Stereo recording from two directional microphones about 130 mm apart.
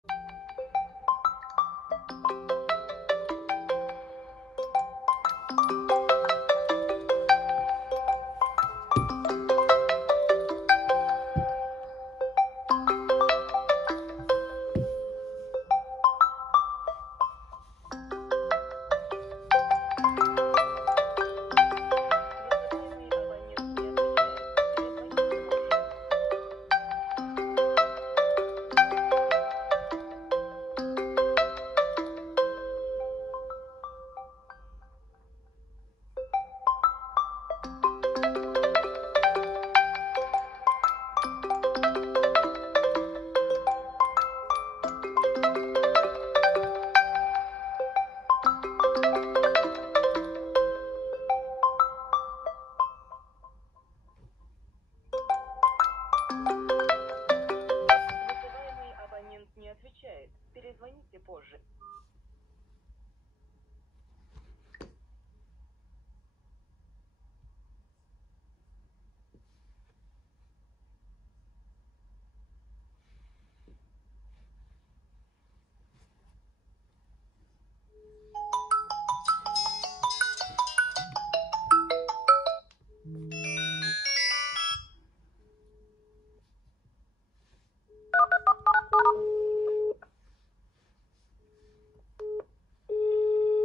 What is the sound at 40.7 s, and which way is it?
Music, 20° left (ahead or behind).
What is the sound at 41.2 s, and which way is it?
Music, centre (ahead or behind).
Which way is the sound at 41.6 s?
5° left (ahead or behind).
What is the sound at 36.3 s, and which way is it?
Music, 30° left (ahead or behind).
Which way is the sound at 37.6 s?
Centre (ahead or behind).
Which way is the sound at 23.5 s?
5° left (ahead or behind).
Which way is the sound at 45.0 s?
Centre (ahead or behind).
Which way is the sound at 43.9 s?
25° left (ahead or behind).